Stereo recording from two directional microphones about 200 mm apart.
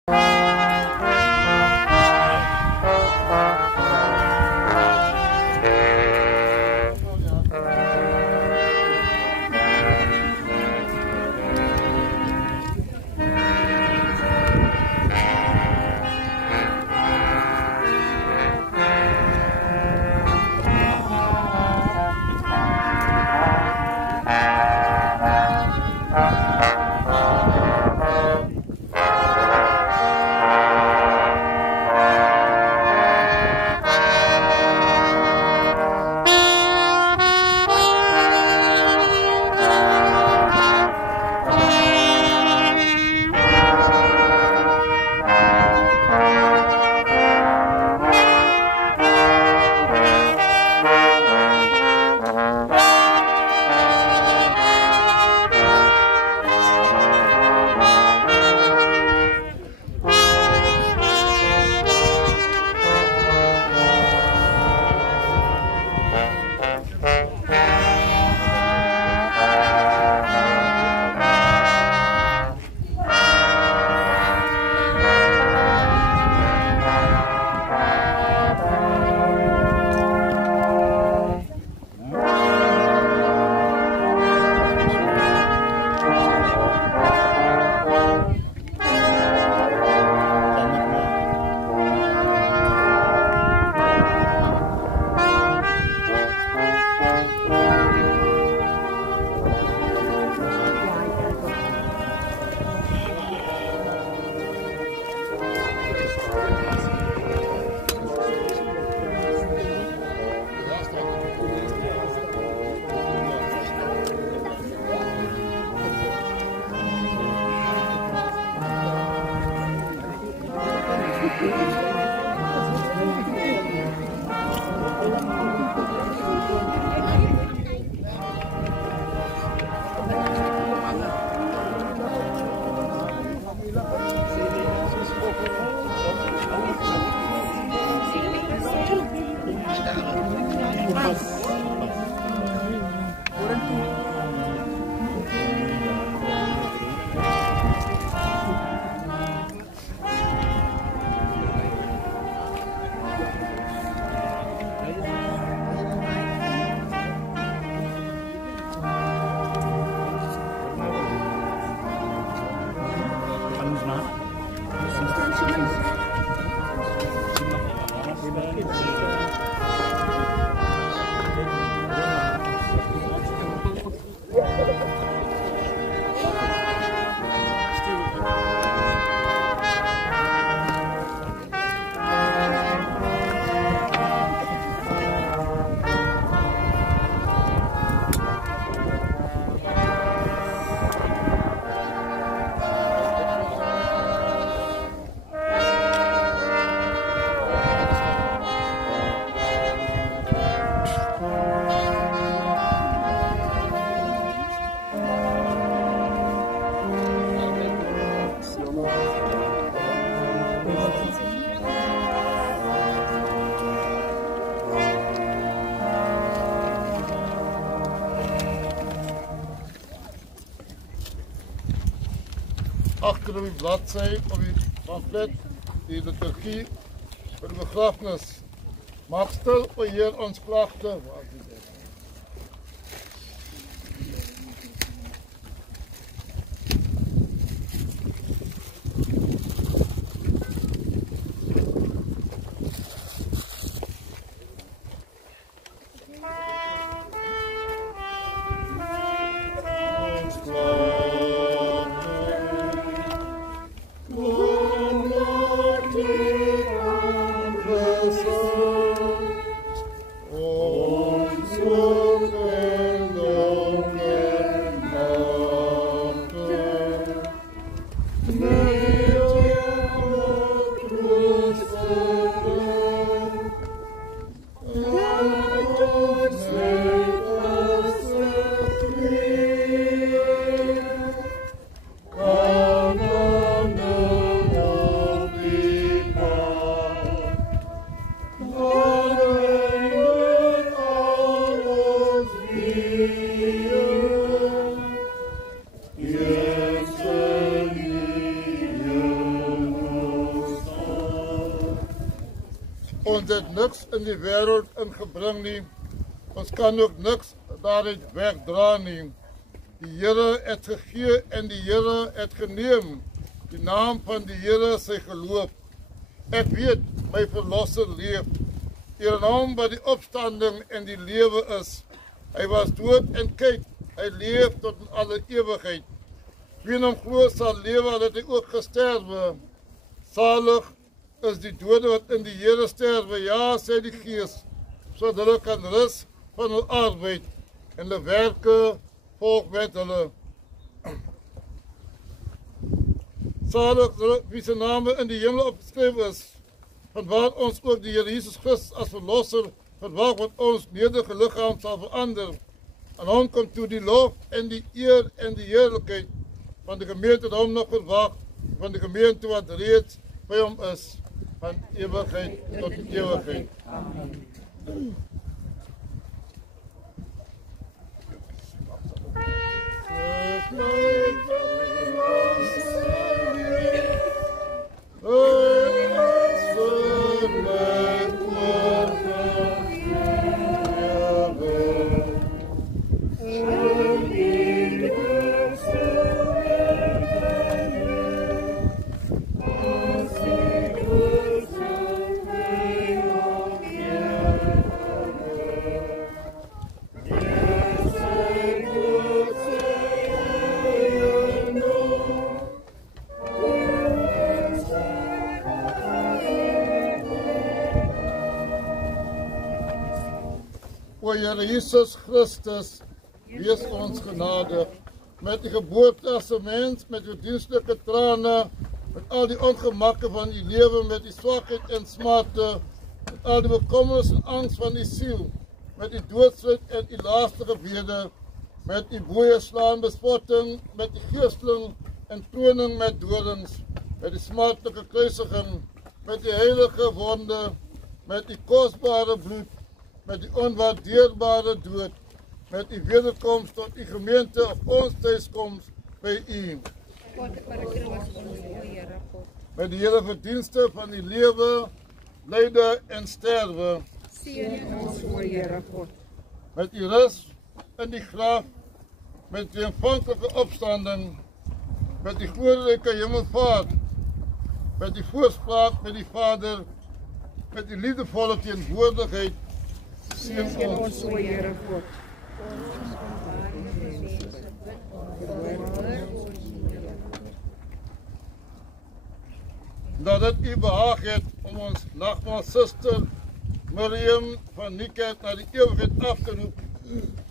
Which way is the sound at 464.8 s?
Centre (ahead or behind).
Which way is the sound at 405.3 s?
40° right (ahead or behind).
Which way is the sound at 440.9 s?
15° left (ahead or behind).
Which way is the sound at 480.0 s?
5° left (ahead or behind).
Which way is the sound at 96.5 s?
10° right (ahead or behind).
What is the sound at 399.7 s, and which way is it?
Music, 40° left (ahead or behind).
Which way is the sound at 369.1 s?
50° right (ahead or behind).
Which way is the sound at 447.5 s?
50° left (ahead or behind).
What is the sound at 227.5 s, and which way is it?
Speech, centre (ahead or behind).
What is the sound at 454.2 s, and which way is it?
Speech, 55° left (ahead or behind).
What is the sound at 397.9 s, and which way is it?
Choir, 45° left (ahead or behind).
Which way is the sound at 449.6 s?
15° left (ahead or behind).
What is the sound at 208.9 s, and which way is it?
Music, 35° right (ahead or behind).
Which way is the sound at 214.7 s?
40° right (ahead or behind).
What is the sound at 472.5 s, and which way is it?
Speech, centre (ahead or behind).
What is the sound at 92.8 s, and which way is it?
Brass instrument, 15° right (ahead or behind).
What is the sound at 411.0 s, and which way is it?
A man's voice, 20° left (ahead or behind).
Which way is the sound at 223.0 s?
Centre (ahead or behind).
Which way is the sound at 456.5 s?
5° right (ahead or behind).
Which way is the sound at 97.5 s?
45° right (ahead or behind).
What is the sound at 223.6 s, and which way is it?
Speech, centre (ahead or behind).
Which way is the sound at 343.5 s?
Centre (ahead or behind).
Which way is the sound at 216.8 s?
45° right (ahead or behind).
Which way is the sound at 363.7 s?
35° left (ahead or behind).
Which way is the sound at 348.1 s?
Centre (ahead or behind).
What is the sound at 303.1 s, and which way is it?
Speech, 20° left (ahead or behind).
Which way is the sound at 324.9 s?
Centre (ahead or behind).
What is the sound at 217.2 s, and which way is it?
Music, 30° right (ahead or behind).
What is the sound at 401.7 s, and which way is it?
Music, 40° right (ahead or behind).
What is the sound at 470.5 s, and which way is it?
Speech, 35° left (ahead or behind).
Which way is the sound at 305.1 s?
5° right (ahead or behind).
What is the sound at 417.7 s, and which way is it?
A man's voice, 20° left (ahead or behind).